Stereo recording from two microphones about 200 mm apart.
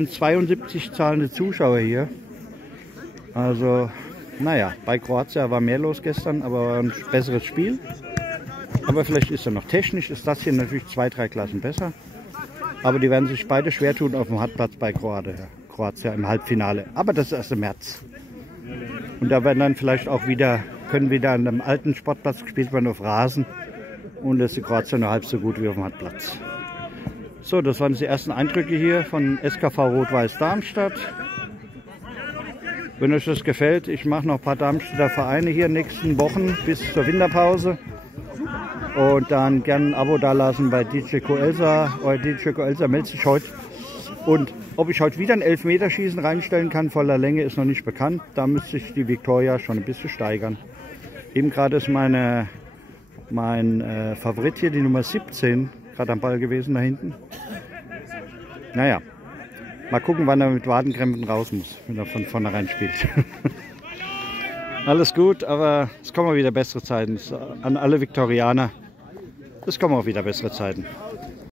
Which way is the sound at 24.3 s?
15° right (ahead or behind).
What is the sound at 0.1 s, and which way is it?
A man's voice, 5° right (ahead or behind).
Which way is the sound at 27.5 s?
10° right (ahead or behind).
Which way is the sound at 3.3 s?
15° right (ahead or behind).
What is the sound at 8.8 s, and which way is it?
A man's voice, 25° right (ahead or behind).